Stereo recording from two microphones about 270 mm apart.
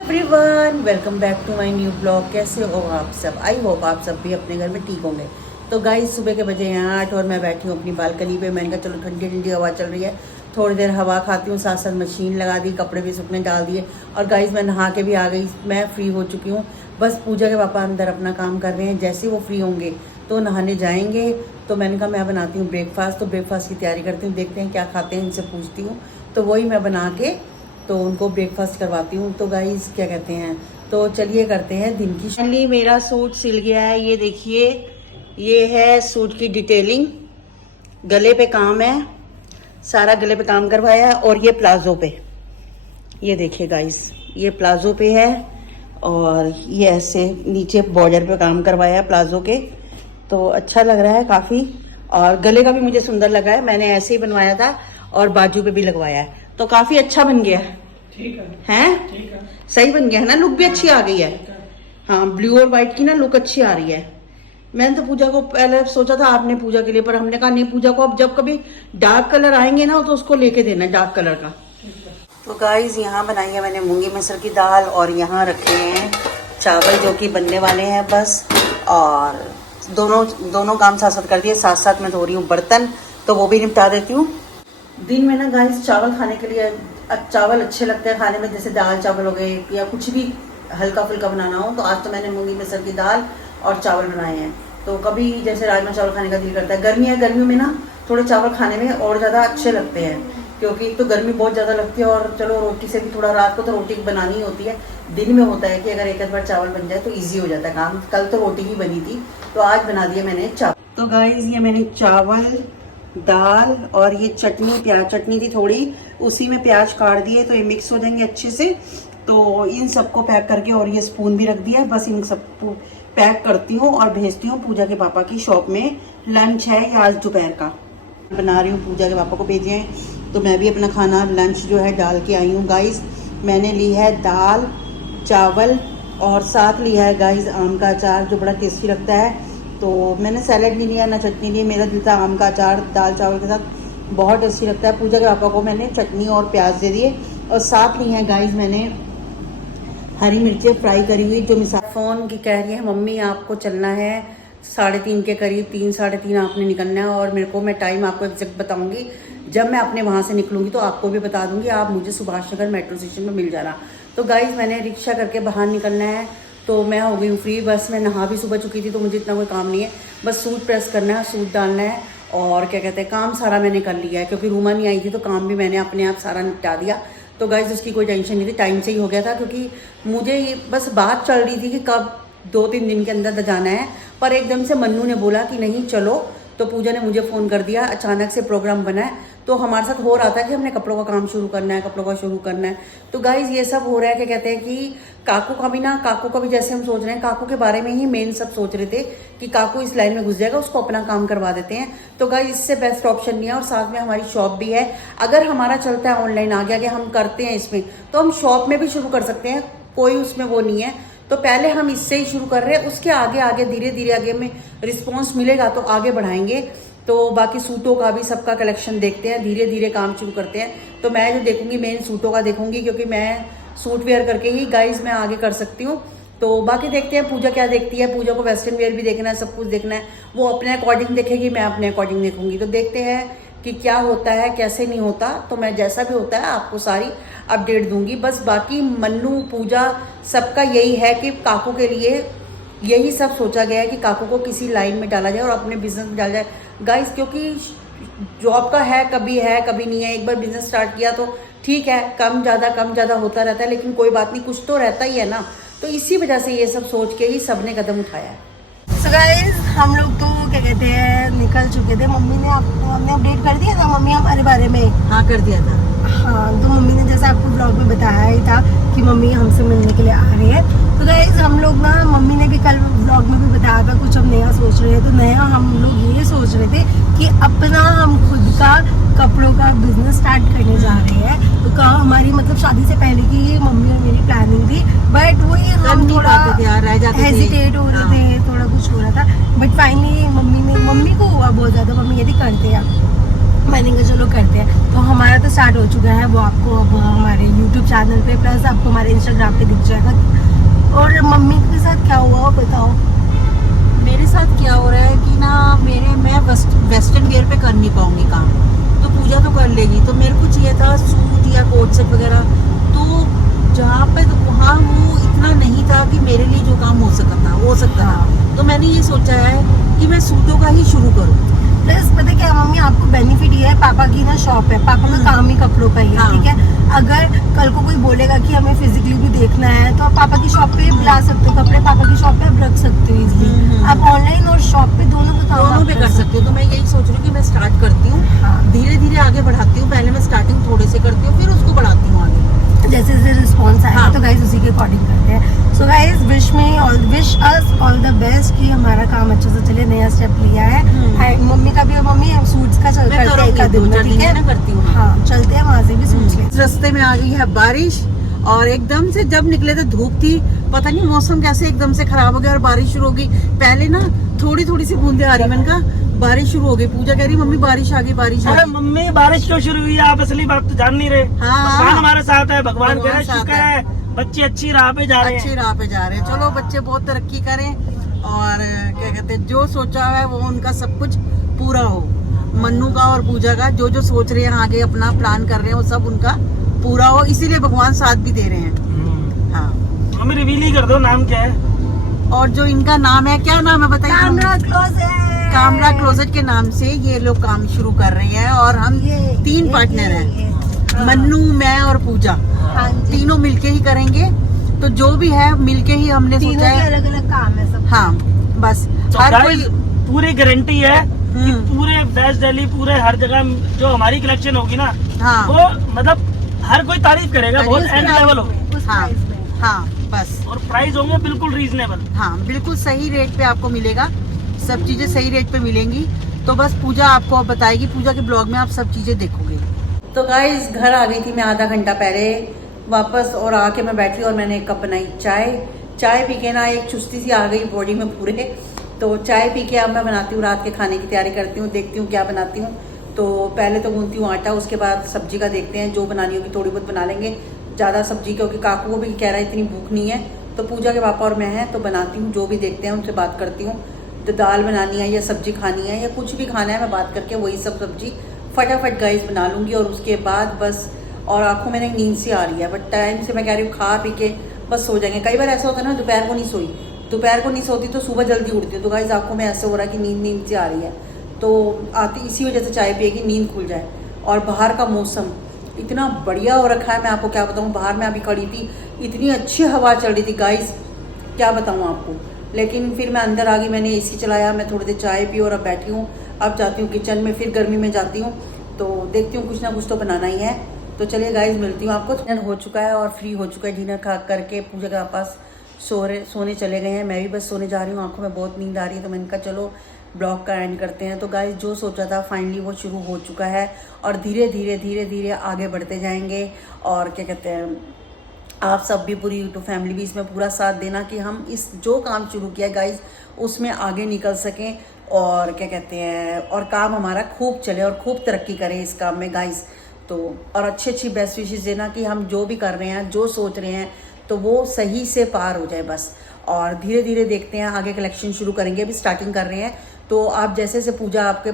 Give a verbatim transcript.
Everyone, welcome back to my new blog. कैसे हो आप सब? आई होप आप सब भी अपने घर में ठीक होंगे। तो गाइस, सुबह के बजे हैं आठ और मैं बैठी हूँ अपनी बालकनी पे। मैंने कहा चलो ठंडी ठंडी हवा चल रही है, थोड़ी देर हवा खाती हूँ। साथ साथ मशीन लगा दी, कपड़े भी सूखने डाल दिए और गाइस मैं नहा के भी आ गई। मैं फ्री हो चुकी हूँ। बस पूजा के पापा अंदर अपना काम कर रहे हैं, जैसे वो फ्री होंगे तो नहाने जाएंगे। तो मैंने कहा मैं बनाती हूँ ब्रेकफास्ट, तो ब्रेकफास्ट की तैयारी करती हूँ। देखते हैं क्या खाते हैं, इनसे पूछती हूँ। तो वही मैं बना के तो उनको ब्रेकफास्ट करवाती हूँ। तो गाइस क्या कहते हैं, तो चलिए करते हैं दिन की। फाइनली मेरा सूट सिल गया है। ये देखिए, ये है सूट की डिटेलिंग। गले पे काम है, सारा गले पे काम करवाया है। और ये प्लाजो पे, ये देखिए गाइस, ये प्लाजो पे है और ये ऐसे नीचे बॉर्डर पे काम करवाया है प्लाजो के। तो अच्छा लग रहा है काफ़ी। और गले का भी मुझे सुंदर लगा है, मैंने ऐसे ही बनवाया था और बाजू पे भी लगवाया है। तो काफ़ी अच्छा बन गया है। ठीक है, हैं? ठीक है, सही बन गया है ना। लुक भी अच्छी आ गई है। हाँ, ब्लू और व्हाइट की ना लुक अच्छी आ रही है। मैंने तो पूजा को पहले सोचा था आपने पूजा के लिए, पर हमने कहा नहीं, पूजा को अब जब कभी डार्क कलर आएंगे ना तो उसको लेके देना डार्क कलर का। तो गाइज यहाँ बनाई है मैंने मूंगी मसर की दाल और यहाँ रखे हैं चावल जो कि बनने वाले हैं बस। और दोनों दोनों काम साथ साथ कर दिए। साथ साथ मैं धो रही हूँ बर्तन, तो वो भी निपटा देती हूँ। दिन में ना गाइस चावल खाने के लिए, चावल अच्छे लगते हैं खाने में, जैसे दाल चावल हो गए या कुछ भी हल्का फुल्का बनाना हो। तो आज तो मैंने मूंगी मसर की दाल और चावल बनाए हैं। तो कभी जैसे राजमा चावल खाने का दिल करता है। गर्मी है, गर्मियों में ना थोड़े चावल खाने में और ज़्यादा अच्छे लगते हैं, क्योंकि तो गर्मी बहुत ज़्यादा लगती है। और चलो रोटी से भी थोड़ा, रात को तो रोटी बनानी ही होती है। दिन में होता है कि अगर एक बार चावल बन जाए तो ईजी हो जाता है काम। कल तो रोटी ही बनी थी, तो आज बना दिया मैंने चावल। तो गाइस ये मैंने चावल, दाल और ये चटनी, प्याज चटनी थी थोड़ी, उसी में प्याज काट दिए तो ये मिक्स हो जाएंगे अच्छे से। तो इन सबको पैक करके, और ये स्पून भी रख दिया। बस इन सबको पैक करती हूँ और भेजती हूँ पूजा के पापा की शॉप में। लंच है ये आज दोपहर का बना रही हूँ, पूजा के पापा को भेजे हैं। तो मैं भी अपना खाना लंच जो है डाल के आई हूँ। गाइस मैंने ली है दाल, चावल और साथ लिया है गाइस आम का अचार, जो बड़ा टेस्टी लगता है। तो मैंने सैलेड नहीं लिया, ना चटनी ली। मेरा दिल था आम का अचार दाल चावल के साथ, बहुत टेस्टी लगता है। पूजा के पापा को मैंने चटनी और प्याज दे दिए। और साथ ली है गाइस मैंने हरी मिर्चें फ्राई करी हुई। जो मिसाल फ़ोन की कह रही है, मम्मी आपको चलना है साढ़े तीन के करीब, तीन साढ़े तीन आपने निकलना है। और मेरे को, मैं टाइम आपको एग्जैक्ट बताऊंगी जब मैं अपने वहाँ से निकलूँगी, तो आपको भी बता दूँगी। आप मुझे सुभाष नगर मेट्रो स्टेशन में मिल जाना। तो गाइस मैंने रिक्शा करके बाहर निकलना है। तो मैं हो गई हूँ फ्री। बस मैं नहा भी सुबह चुकी थी, तो मुझे इतना कोई काम नहीं है। बस सूट प्रेस करना है, सूट डालना है और क्या कहते हैं, काम सारा मैंने कर लिया है। क्योंकि रूमा नहीं आई थी तो काम भी मैंने अपने आप सारा निपटा दिया। तो गाइस उसकी कोई टेंशन नहीं थी, टाइम से ही हो गया था। क्योंकि मुझे ये बस बात चल रही थी कि कब दो तीन दिन के अंदर जाना है, पर एकदम से मन्नू ने बोला कि नहीं चलो। तो पूजा ने मुझे फ़ोन कर दिया, अचानक से प्रोग्राम बना है। तो हमारे साथ हो रहा था कि हमने कपड़ों का काम शुरू करना है, कपड़ों का शुरू करना है। तो गाइज ये सब हो रहा है, क्या कहते हैं कि काकू का भी ना, काकू का भी जैसे हम सोच रहे हैं, काकू के बारे में ही मेन सब सोच रहे थे कि काकू इस लाइन में घुस जाएगा, उसको अपना काम करवा देते हैं। तो गाइज इससे बेस्ट ऑप्शन नहीं है। और साथ में हमारी शॉप भी है। अगर हमारा चलता है ऑनलाइन आ गया कि हम करते हैं इसमें, तो हम शॉप में भी शुरू कर सकते हैं, कोई उसमें वो नहीं है। तो पहले हम इससे ही शुरू कर रहे हैं, उसके आगे आगे धीरे धीरे आगे में रिस्पॉन्स मिलेगा तो आगे बढ़ाएंगे। तो बाकी सूटों का भी सबका कलेक्शन देखते हैं, धीरे धीरे काम शुरू करते हैं। तो मैं जो देखूंगी मेन सूटों का देखूंगी, क्योंकि मैं सूट वेयर करके ही गाइज मैं आगे कर सकती हूँ। तो बाकी देखते हैं पूजा क्या देखती है। पूजा को वेस्टर्न वेयर भी देखना है, सब कुछ देखना है। वो अपने अकॉर्डिंग देखेगी, मैं अपने अकॉर्डिंग देखूंगी। तो देखते हैं कि क्या होता है, कैसे नहीं होता। तो मैं जैसा भी होता है आपको सारी अपडेट दूंगी। बस बाकी मन्नू, पूजा, सबका यही है कि काकू के लिए यही सब सोचा गया है कि काकू को किसी लाइन में डाला जाए और अपने बिजनेस में डाला जाए गाइस। क्योंकि जॉब का है, कभी है कभी नहीं है। एक बार बिजनेस स्टार्ट किया तो ठीक है, कम ज़्यादा कम ज़्यादा होता रहता है, लेकिन कोई बात नहीं, कुछ तो रहता ही है ना। तो इसी वजह से ये सब सोच के ही सबने कदम उठाया है। So guys, हम लोग तो क्या कहते हैं निकल चुके थे। मम्मी ने आपको हमने अपडेट कर दिया था मम्मी हमारे बारे में? हाँ कर दिया था। हाँ, तो मम्मी ने जैसा आपको ब्लॉग में बताया ही था कि मम्मी हमसे मिलने के लिए आ रही है। तो गाइस हम लोग ना, मम्मी ने भी कल ब्लॉग में भी बताया था कुछ हम नया सोच रहे हैं। तो नया हम लोग ये सोच रहे थे कि अपना हम खुद का कपड़ों का बिजनेस स्टार्ट करने जा रहे हैं। तो कहा हमारी मतलब शादी से पहले की ही मम्मी और मेरी प्लानिंग थी, बट वही हम थोड़ा हेजिटेट हो रहे थे, थोड़ा कुछ हो रहा था। बट फाइनली मम्मी ने मम्मी को हुआ बहुत ज़्यादा, मम्मी यदि करते हैं, मैंने कहा चलो करते हैं। तो हमारा तो स्टार्ट हो चुका है, वो आपको अब हमारे यूट्यूब चैनल पे प्लस आपको हमारे इंस्टाग्राम पे दिख जाएगा। और मम्मी के साथ क्या हुआ बताओ? मेरे साथ क्या हो रहा है कि ना मेरे मैं वेस्ट वेस्टर्न वेयर पे कर नहीं पाऊँगी काम, तो पूजा तो कर लेगी। तो मेरे को चाहिए था सूट या कोट सेट वगैरह, तो जहाँ पे तो वहाँ वो इतना नहीं था कि मेरे लिए जो काम हो सकता हो सकता था। तो मैंने ये सोचा है कि मैं सूटों का ही शुरू करूँ। प्लस पता क्या मम्मी, आपको बेनिफिट ये है, पापा की ना शॉप है, पापा का काम ही कपड़ों का ही है, ठीक है। अगर कल को कोई बोलेगा कि हमें फिजिकली भी देखना है तो आप पापा की शॉप पे ला सकते हो, कपड़े पापा की शॉप पे आप रख सकते हो इजीली। आप ऑनलाइन और शॉप पे दोनों का काम दोनों पे कर सकते हो। तो मैं यही सोच रही हूँ कि मैं स्टार्ट करती हूँ, धीरे धीरे आगे बढ़ाती हूँ। पहले मैं स्टार्टिंग थोड़े से करती हूँ, फिर उसको बढ़ाती हूँ आगे, जैसे जैसे रिस्पॉन्स आएगा। तो गाइस उसी के अकॉर्डिंग करते हैं। So guys wish me all wish us all the best कि हमारा काम अच्छे से चले, नया स्टेप लिया है। एंड मम्मी का भी, मम्मी हम सूट्स का चल करते हैं एक दिन में, ठीक है ना, करती हूँ। हाँ चलते हैं, वहाँ से भी सूट्स लेते। रास्ते में आ गई है बारिश, और एकदम से जब निकले थे धूप थी, पता नहीं मौसम कैसे एकदम से खराब हो गया और बारिश शुरू हो गई। पहले ना थोड़ी थोड़ी सी बूंदे आ रही, मैंने कहा बारिश शुरू हो गई। पूजा कह रही मम्मी बारिश आ गई, बारिश आ गई। मम्मी बारिश क्यों शुरू हुई, आप असली बात तो जान नहीं रहे। हाँ, भगवान हमारे साथ है, भगवान का शुक्र है, बच्चे अच्छी राह पे जा रहे हैं, अच्छी राह पे जा रहे हैं। चलो बच्चे बहुत तरक्की करें, और क्या कहते हैं, जो सोचा है वो उनका सब कुछ पूरा हो। मन्नू का और पूजा का जो जो सोच रहे हैं आगे अपना प्लान कर रहे हैं, वो सब उनका पूरा हो, इसीलिए भगवान साथ भी दे रहे हैं। हाँ हमें रिवील ही कर दो नाम क्या है। और जो इनका नाम है, क्या नाम है बताइए? कामरा क्लोजेट। कामरा क्लोजेट के नाम से ये लोग काम शुरू कर रहे हैं, और हम तीन पार्टनर हैं, मन्नू, मैं और पूजा, तीनों मिलके ही करेंगे। तो जो भी है मिलके ही हमने सोचा है, अलग अलग काम है सब। हाँ बस हर कोई पूरी गारंटी है कि पूरे वेस्ट दिल्ली, पूरे हर जगह जो हमारी कलेक्शन होगी ना, हाँ वो मतलब हर कोई तारीफ करेगा, बहुत एंड लेवल हो। हाँ हाँ बस, और प्राइस होंगे बिल्कुल रीजनेबल। हाँ बिल्कुल सही रेट पे आपको मिलेगा, सब चीजें सही रेट पे मिलेंगी। तो बस पूजा आपको अब बताएगी, पूजा के ब्लॉग में आप सब चीजें देखोगे। तो गाइस घर आ गई थी मैं आधा घंटा पहले वापस, और आके मैं बैठी और मैंने एक कप बनाई चाय। चाय पी के ना एक चुस्ती सी आ गई बॉडी में पूरे। तो चाय पी के अब मैं बनाती हूँ रात के खाने की तैयारी करती हूँ, देखती हूँ क्या बनाती हूँ। तो पहले तो गूंथती हूँ आटा, उसके बाद सब्जी का देखते हैं, जो बनानी होगी थोड़ी बहुत बना लेंगे, ज़्यादा सब्जी क्योंकि काकू को भी कह रहा है इतनी भूख नहीं है। तो पूजा के पापा और मैं हैं, तो बनाती हूँ, जो भी देखते हैं उनसे बात करती हूँ। तो दाल बनानी है या सब्जी खानी है या कुछ भी खाना है, मैं बात करके वही सब सब्जी फटाफट गाइस बना लूँगी। और उसके बाद बस, और आंखों में नींद सी आ रही है, बट टाइम से मैं कह रही हूँ खा पी के बस सो जाएंगे। कई बार ऐसा होता है ना, दोपहर को नहीं सोई, दोपहर को नहीं सोती तो सुबह जल्दी उठती हूँ। तो गाइस आंखों में ऐसे हो रहा है कि नींद नींद सी आ रही है, तो आती इसी वजह से चाय पिएगी, नींद खुल जाए। और बाहर का मौसम इतना बढ़िया हो रखा है, मैं आपको क्या बताऊँ। बाहर में अभी खड़ी थी, इतनी अच्छी हवा चल रही थी गाइस, क्या बताऊँ आपको। लेकिन फिर मैं अंदर आ गई, मैंने एसी चलाया, मैं थोड़ी देर चाय पी और अब बैठी हूँ। अब जाती हूँ किचन में, फिर गर्मी में जाती हूँ, तो देखती हूँ कुछ ना कुछ तो बनाना ही है। तो चलिए गाइस मिलती हूँ आपको। डिनर हो चुका है और फ्री हो चुका है, डिनर खा करके पूजा के पास सो रहे सोने चले गए हैं। मैं भी बस सोने जा रही हूँ, आंखों में बहुत नींद आ रही है। तो मैंने कहा चलो ब्लॉग का एंड करते हैं। तो गाइस जो सोचा था फाइनली वो शुरू हो चुका है, और धीरे धीरे धीरे धीरे आगे बढ़ते जाएंगे। और क्या कहते हैं, आप सब भी, पूरी यूट्यूब फैमिली भी इसमें पूरा साथ देना कि हम इस जो काम शुरू किया गाइस उसमें आगे निकल सकें, और क्या कहते हैं, और काम हमारा खूब चले और खूब तरक्की करें इस काम में गाइस। तो और अच्छी अच्छी बेस्ट विशेस देना कि हम जो भी कर रहे हैं, जो सोच रहे हैं, तो वो सही से पार हो जाए बस। और धीरे धीरे देखते हैं, आगे कलेक्शन शुरू करेंगे, अभी स्टार्टिंग कर रहे हैं। तो आप जैसे से पूजा आपके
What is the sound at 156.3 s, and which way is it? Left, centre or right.
A woman's voice, centre.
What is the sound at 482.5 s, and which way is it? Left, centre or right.
A woman's voice, centre.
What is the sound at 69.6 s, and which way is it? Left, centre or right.
A woman's voice, centre.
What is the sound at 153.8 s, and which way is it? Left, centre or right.
A woman's voice, centre.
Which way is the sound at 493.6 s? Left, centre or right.
Centre.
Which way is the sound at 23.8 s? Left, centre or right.
Centre.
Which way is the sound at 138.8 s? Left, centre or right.
Centre.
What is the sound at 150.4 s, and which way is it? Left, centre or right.
A woman's voice, centre.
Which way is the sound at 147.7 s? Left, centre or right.
Centre.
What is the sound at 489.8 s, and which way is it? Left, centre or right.
A woman's voice, centre.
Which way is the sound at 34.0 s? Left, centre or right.
Left.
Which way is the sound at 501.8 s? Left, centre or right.
Centre.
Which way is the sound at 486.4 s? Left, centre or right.
Centre.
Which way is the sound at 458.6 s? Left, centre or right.
Centre.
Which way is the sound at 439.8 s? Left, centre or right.
Centre.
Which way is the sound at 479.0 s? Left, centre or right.
Centre.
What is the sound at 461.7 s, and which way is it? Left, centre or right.
A woman's voice, centre.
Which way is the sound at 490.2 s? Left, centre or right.
Centre.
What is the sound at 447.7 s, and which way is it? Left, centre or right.
A woman's voice, centre.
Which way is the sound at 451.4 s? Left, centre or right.
Centre.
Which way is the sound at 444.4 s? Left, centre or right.
Centre.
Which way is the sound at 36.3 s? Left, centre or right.
Centre.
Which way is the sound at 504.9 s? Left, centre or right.
Centre.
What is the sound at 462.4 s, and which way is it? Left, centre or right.
A woman's voice, centre.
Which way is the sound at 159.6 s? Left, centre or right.
Centre.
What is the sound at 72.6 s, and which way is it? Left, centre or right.
A woman's voice, centre.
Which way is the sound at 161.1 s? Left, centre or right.
Centre.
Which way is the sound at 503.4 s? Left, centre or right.
Centre.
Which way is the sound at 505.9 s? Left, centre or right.
Centre.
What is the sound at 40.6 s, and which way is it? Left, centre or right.
A woman's voice, centre.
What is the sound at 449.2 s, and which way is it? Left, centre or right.
A woman's voice, centre.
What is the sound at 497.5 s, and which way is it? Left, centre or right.
A woman's voice, centre.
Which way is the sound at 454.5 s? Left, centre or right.
Centre.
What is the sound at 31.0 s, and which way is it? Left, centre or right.
A woman's voice, centre.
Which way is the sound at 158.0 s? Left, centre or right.
Centre.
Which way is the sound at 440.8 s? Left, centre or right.
Centre.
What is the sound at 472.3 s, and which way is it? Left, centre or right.
A woman's voice, centre.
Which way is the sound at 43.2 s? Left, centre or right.
Centre.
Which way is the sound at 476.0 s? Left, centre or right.
Centre.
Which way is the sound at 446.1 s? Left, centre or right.
Centre.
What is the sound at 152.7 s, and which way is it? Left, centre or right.
A woman's voice, right.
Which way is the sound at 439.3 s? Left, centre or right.
Centre.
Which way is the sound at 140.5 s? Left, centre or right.
Centre.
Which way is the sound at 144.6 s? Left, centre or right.
Centre.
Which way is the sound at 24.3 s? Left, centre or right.
Centre.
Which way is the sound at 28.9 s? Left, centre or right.
Centre.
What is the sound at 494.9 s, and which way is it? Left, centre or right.
A woman's voice, centre.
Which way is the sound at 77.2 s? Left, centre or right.
Centre.